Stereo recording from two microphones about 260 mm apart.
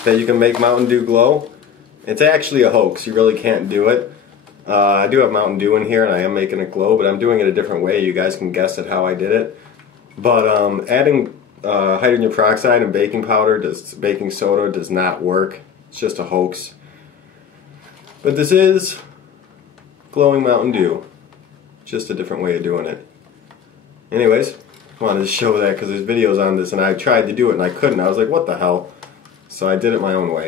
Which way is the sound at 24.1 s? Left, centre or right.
Right.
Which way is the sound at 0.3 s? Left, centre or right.
Right.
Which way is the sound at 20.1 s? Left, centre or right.
Right.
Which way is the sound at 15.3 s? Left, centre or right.
Right.